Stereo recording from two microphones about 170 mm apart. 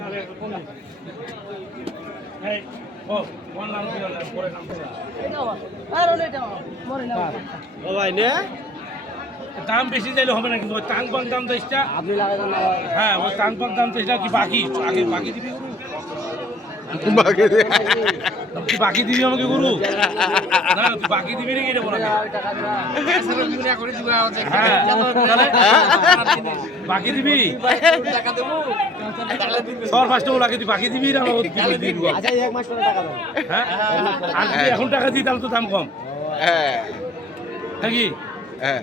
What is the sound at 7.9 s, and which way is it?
Speech, 40° right (ahead or behind).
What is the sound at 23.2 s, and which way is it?
Speech, 20° right (ahead or behind).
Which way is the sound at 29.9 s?
5° left (ahead or behind).